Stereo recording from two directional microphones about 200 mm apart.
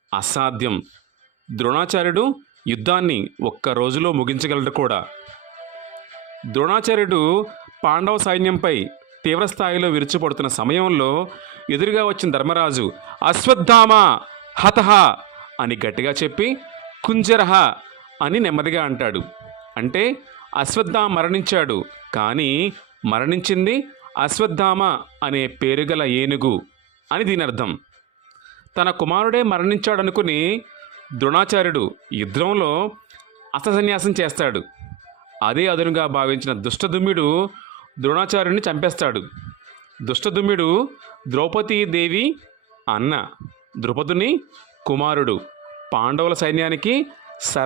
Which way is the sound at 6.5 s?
50° right (ahead or behind).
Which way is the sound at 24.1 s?
45° right (ahead or behind).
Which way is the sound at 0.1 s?
45° right (ahead or behind).